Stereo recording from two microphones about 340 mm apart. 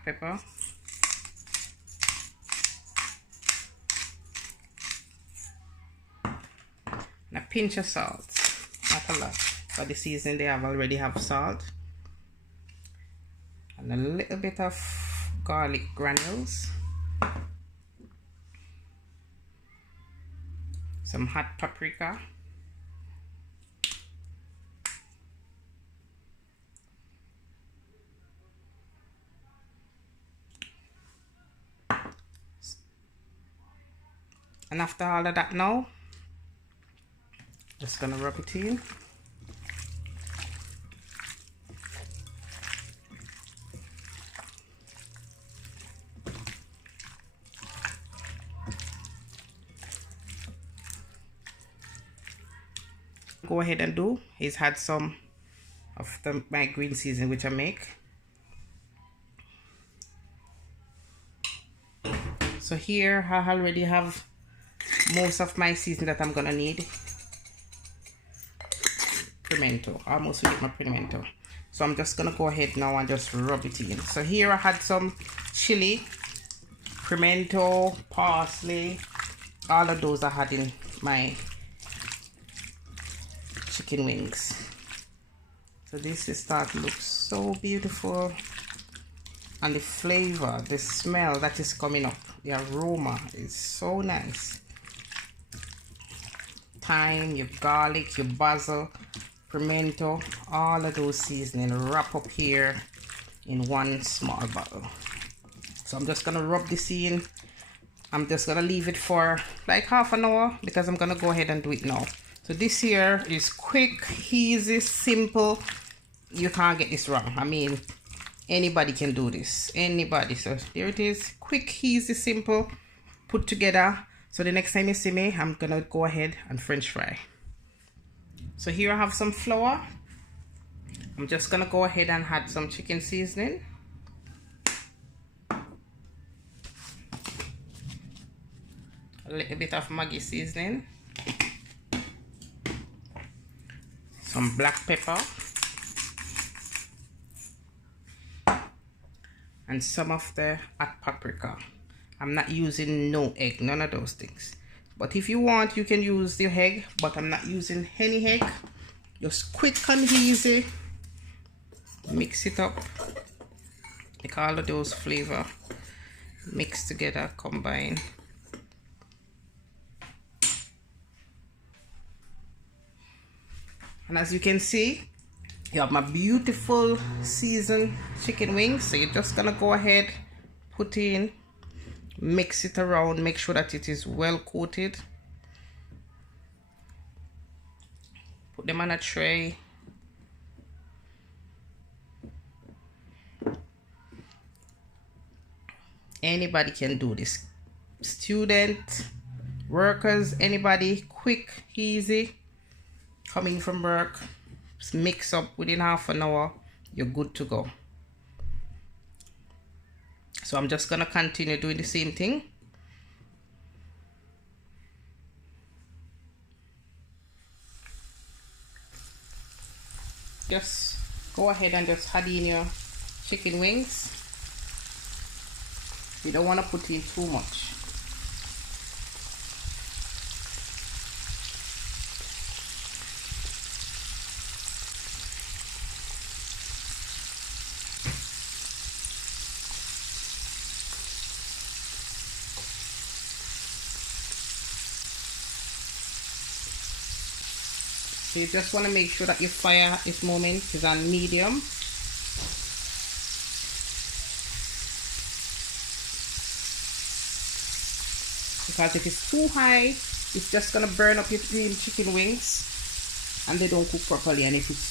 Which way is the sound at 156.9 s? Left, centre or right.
Centre.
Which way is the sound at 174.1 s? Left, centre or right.
Centre.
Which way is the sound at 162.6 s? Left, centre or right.
Centre.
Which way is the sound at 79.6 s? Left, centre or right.
Centre.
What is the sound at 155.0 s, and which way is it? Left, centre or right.
Speech, centre.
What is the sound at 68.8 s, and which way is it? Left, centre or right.
Cutlery, left.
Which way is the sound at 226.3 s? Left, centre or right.
Left.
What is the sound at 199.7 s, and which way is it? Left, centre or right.
Speech, centre.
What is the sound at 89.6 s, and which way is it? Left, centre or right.
Speech, centre.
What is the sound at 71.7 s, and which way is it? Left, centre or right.
Speech, centre.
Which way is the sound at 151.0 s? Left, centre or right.
Centre.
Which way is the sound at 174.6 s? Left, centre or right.
Centre.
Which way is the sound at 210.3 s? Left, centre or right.
Centre.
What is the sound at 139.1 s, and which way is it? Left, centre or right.
Speech, centre.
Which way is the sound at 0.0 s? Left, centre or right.
Centre.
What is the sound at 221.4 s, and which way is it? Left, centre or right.
Speech, left.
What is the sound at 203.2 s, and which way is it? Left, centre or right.
Speech, centre.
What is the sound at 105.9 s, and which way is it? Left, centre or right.
Speech, centre.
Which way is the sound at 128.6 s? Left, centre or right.
Centre.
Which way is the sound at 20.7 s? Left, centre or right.
Centre.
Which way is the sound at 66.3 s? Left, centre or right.
Centre.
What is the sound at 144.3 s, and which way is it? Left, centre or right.
Speech, centre.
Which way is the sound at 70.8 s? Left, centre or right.
Centre.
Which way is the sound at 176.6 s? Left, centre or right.
Centre.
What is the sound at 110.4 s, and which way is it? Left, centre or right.
Speech, centre.